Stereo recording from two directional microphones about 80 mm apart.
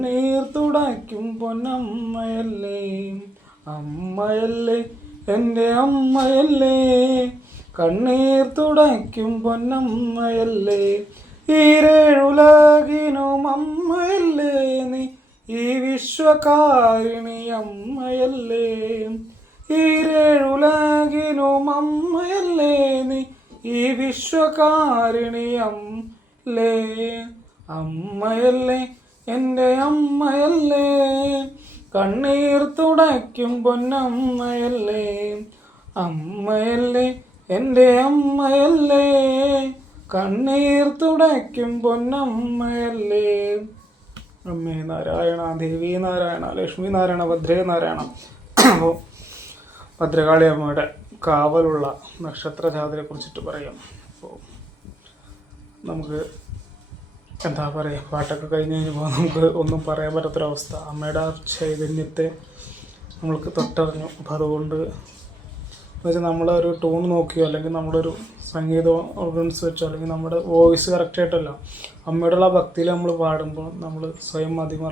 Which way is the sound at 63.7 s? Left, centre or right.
Right.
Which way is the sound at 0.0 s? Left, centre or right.
Right.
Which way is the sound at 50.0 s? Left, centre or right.
Right.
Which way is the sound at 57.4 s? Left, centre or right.
Right.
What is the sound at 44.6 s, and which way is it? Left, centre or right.
Speech, right.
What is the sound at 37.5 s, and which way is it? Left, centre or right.
Speech, right.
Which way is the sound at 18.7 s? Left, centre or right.
Right.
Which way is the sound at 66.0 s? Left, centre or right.
Right.